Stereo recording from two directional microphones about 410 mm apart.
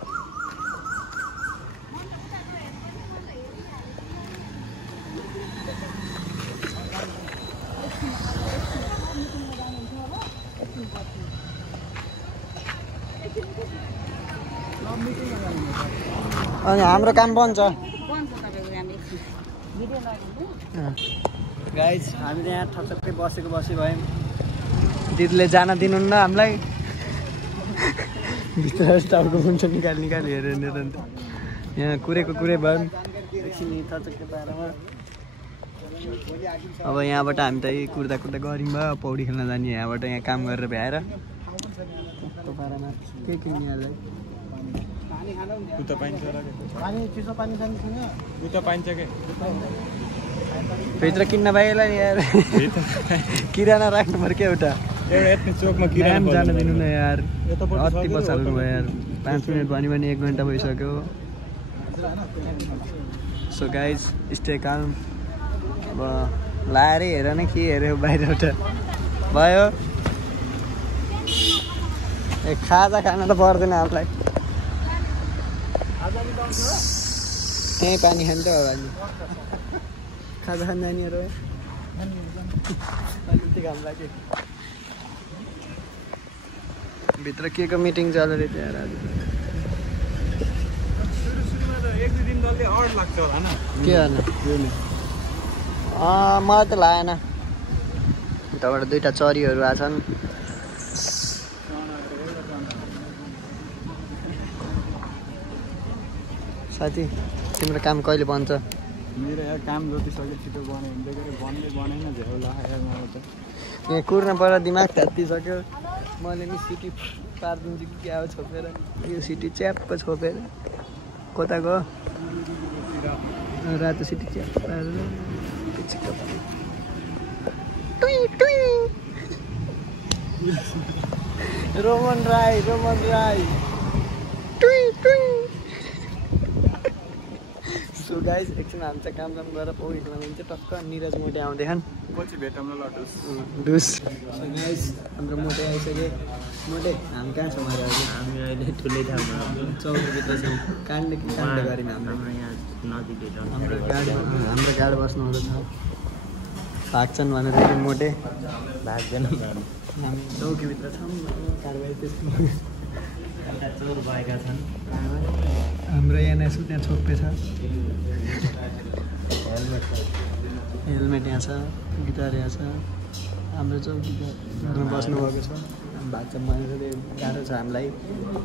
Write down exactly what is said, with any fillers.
अनि हाम्रो काम बन्छ गाइज हामीले यहाँ ठक्कै बसेको बसी भयौँ दिदीले जान दिनुहुन्न हामीलाई भित्र टाउको मुन्टो निकाल निकाल हेरेर अन्त यहाँ कुरेको कुरै भयौँ एकछिन ठक्कै पारमा अब यहाँबाट हामी त कुर्दा कुर्दा गऱ्यौँ भयो पौडी खेल्न जाने यहाँबाट यहाँ काम गरेर भ्याएर पारामा के के यहाँलाई उता पाइन्छ पानी चिसो पानी जान्छ उता पाइन्छ के भित्र किन्न भएला यार किराना राख्नु पर्यो के एउटा एउटा चोकमा किराना जान दिनु न यार अति बचाल्नु भयो यार पाँच मिनट भन्यो भने एक घन्टा भइसक्यो सो गाइज स्टे काम अब लाएर हेर न के हेऱ्यो बाहिरबाट भयो ए खाजा खान त पर्दैन हामीलाई त्यहीँ पानी खान्छ होला नि खाजा खान नानीहरू अलिकति घाम लाग्यो भित्र के को मिटिङ चलेर त्यहाँ आज एक दुई दिन जल्दी अड लाग्छ होला न के गर्न मलाई त लागेन उताबाट दुईवटा चरीहरू आछन् साथी तिम्रो काम कहिले बन्छ मेरो यार काम जतिसक्यो छिटो बनायो भने बन्दै बनेन झेउ लाग्यो मलाई त यहाँ कुर्न पर दिमाग तात्तिसक्यो मैले नि सिटी पारिदिन्छु कि क्या हो छोपेर यो सिटी च्याप्प छोपेर कता गयो रातो सिटी च्याप्प पारेर रोमन राई रोमन राई टुई टुई सो गाइज एकछिन हामी चाहिँ काम काम गरेर पौडी खेल्न जान्छ टक्क निरज मोटे आउँदैछन् पछि भेटौँ न ल डुस डुस सो गाइज हाम्रो मोटे आइसके मोटे हामी कहाँ छौँ अहिले हामी अहिले ठुलै ठाउँमा चौरभित्र छौँ काण्ड काण्ड गऱ्यौँ हाम्रो यहाँ नदीभित्र हाम्रो गाड हाम्रो गाड बस्नु हुँदैछ भाग्छन् भनेर मोटे भाग्दैन हामी चौकीभित्र छौँ कारबाही त्यस्तो चोर भएका छन् हाम्रो यहाँ यसो त्यहाँ छोपे छ हेलमेट हेलमेट यहाँ छ गिटार यहाँ छ हाम्रो चौकी घरमा बस्नुभएको छ भाग्छ भनेर गाह्रो छ हामीलाई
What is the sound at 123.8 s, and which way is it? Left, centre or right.
Speech, centre.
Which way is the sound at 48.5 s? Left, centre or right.
Centre.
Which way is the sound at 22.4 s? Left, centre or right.
Centre.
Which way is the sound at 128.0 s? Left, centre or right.
Centre.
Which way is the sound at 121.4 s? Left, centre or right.
Centre.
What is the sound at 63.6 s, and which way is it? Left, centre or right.
Speech, centre.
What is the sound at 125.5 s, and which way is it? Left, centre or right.
Vehicle, centre.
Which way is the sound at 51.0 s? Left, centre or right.
Centre.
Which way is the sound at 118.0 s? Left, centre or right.
Centre.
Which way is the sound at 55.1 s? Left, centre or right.
Left.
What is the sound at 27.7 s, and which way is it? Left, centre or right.
Speech, centre.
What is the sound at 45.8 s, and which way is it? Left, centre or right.
Speech, left.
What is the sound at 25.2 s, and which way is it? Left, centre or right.
Speech, centre.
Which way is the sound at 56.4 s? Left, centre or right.
Centre.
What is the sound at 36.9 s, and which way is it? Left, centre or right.
Speech, centre.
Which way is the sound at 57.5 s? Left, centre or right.
Centre.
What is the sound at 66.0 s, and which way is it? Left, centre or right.
Speech, centre.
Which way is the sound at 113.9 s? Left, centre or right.
Centre.